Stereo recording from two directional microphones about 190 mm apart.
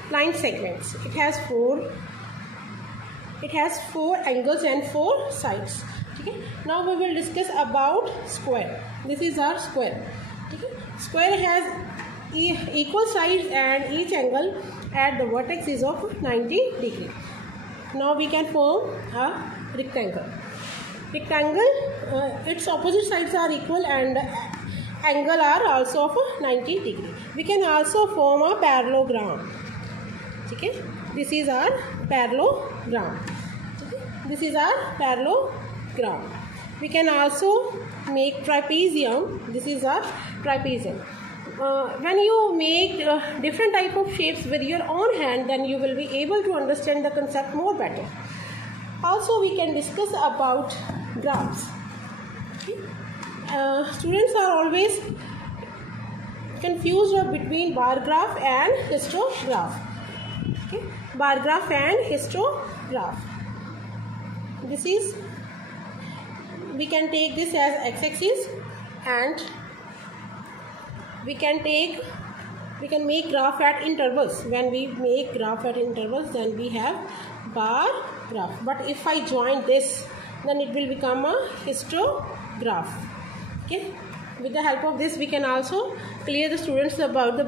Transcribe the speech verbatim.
line segments. It has four it has four angles and four sides. Okay, now we will discuss about square. This is our square. Okay, square has e equal sides and each angle at the vertex is of ninety degree. Now we can form a rectangle. Rectangle, uh, its opposite sides are equal and angle are also of ninety degree. We can also form a parallelogram. Okay, this is our parallelogram. Okay, this is our parallelogram. We can also make trapezium. This is our trapezium. Uh, when you make uh, different type of shapes with your own hand, then you will be able to understand the concept more better. Also, we can discuss about graphs. Okay. Uh, students are always confused between bar graph and histograph. Okay. Bar graph and histograph. This is, we can take this as x-axis and we can take we can make graph at intervals. When we make graph at intervals, then we have bar graph. But if I join this, then it will become a histograph. Okay, with the help of this we can also clear the students about the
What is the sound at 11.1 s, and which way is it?
A woman's voice, 30° right (ahead or behind).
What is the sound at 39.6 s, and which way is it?
A woman's voice, 20° right (ahead or behind).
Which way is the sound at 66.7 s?
30° right (ahead or behind).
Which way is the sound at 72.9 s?
40° right (ahead or behind).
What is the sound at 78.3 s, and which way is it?
A woman's voice, 20° right (ahead or behind).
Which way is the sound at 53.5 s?
30° right (ahead or behind).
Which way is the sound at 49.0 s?
20° right (ahead or behind).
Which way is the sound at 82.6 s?
40° right (ahead or behind).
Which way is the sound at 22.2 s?
25° right (ahead or behind).